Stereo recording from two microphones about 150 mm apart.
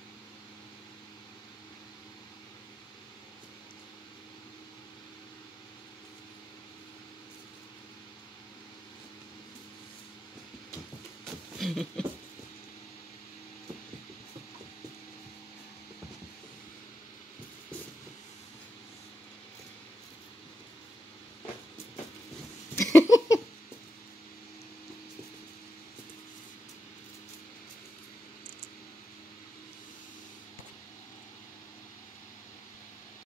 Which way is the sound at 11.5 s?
Centre (ahead or behind).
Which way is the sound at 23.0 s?
20° left (ahead or behind).